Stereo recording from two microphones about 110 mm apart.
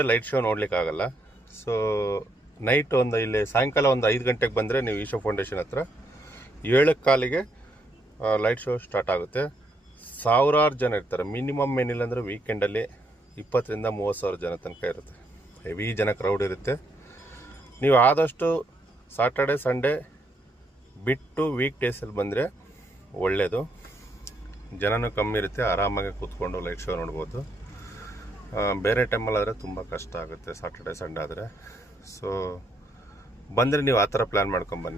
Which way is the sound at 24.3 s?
25° left (ahead or behind).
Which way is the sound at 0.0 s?
15° left (ahead or behind).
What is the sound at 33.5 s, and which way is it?
Speech, 25° left (ahead or behind).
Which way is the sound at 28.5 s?
25° left (ahead or behind).